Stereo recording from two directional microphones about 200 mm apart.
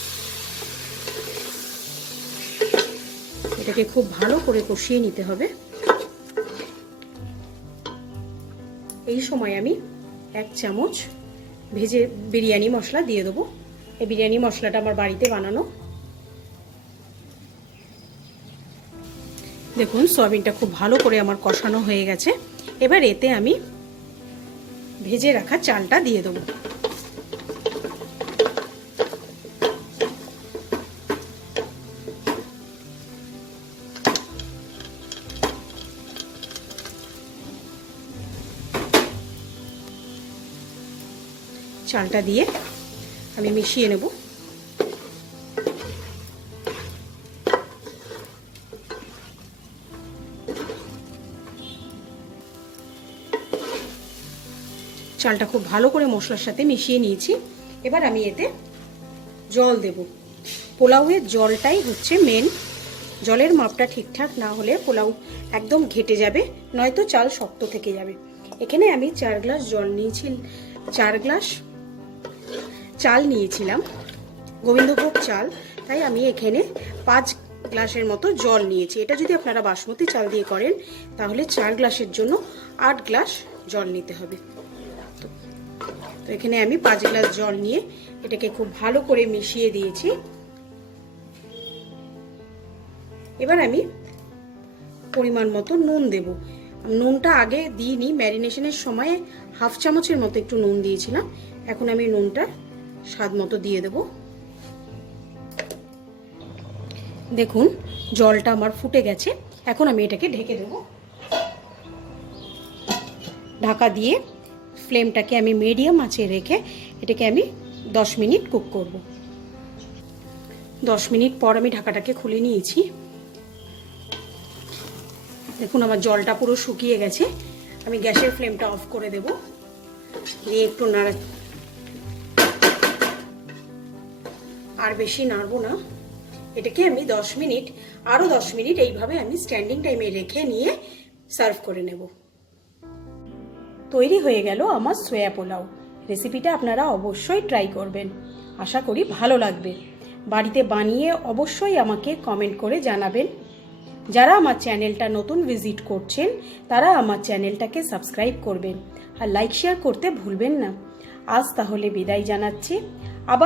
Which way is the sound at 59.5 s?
50° right (ahead or behind).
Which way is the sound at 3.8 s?
55° right (ahead or behind).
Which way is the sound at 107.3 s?
45° right (ahead or behind).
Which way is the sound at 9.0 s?
45° right (ahead or behind).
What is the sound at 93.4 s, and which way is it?
A woman's voice, 55° right (ahead or behind).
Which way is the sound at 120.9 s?
50° right (ahead or behind).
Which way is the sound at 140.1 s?
55° right (ahead or behind).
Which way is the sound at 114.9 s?
50° right (ahead or behind).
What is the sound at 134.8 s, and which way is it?
A woman's voice, 50° right (ahead or behind).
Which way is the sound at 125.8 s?
50° right (ahead or behind).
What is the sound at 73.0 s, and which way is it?
Speech, 50° right (ahead or behind).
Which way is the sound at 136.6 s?
55° right (ahead or behind).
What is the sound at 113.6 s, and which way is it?
A woman's voice, 35° right (ahead or behind).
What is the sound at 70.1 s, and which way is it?
Speech, 55° right (ahead or behind).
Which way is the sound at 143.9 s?
10° right (ahead or behind).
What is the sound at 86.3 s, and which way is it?
Speech, 55° right (ahead or behind).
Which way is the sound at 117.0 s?
40° right (ahead or behind).